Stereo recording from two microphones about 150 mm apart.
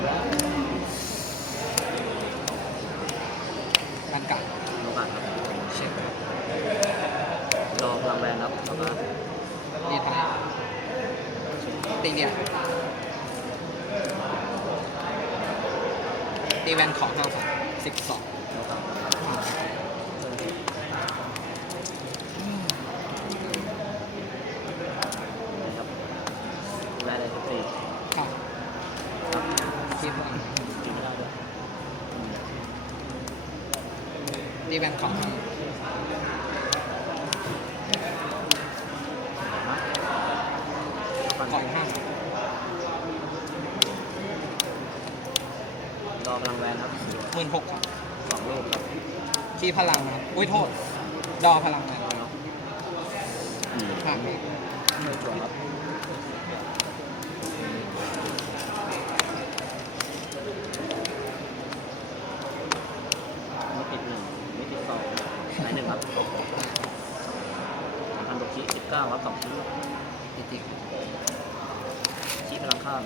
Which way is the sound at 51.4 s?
50° left (ahead or behind).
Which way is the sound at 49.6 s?
55° left (ahead or behind).